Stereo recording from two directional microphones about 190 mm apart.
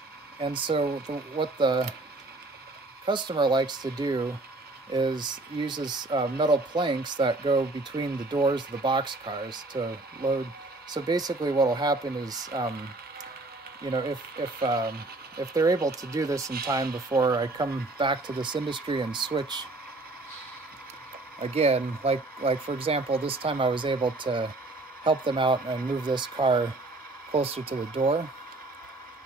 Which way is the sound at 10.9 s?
20° right (ahead or behind).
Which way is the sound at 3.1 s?
25° right (ahead or behind).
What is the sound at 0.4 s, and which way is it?
Speech, 25° right (ahead or behind).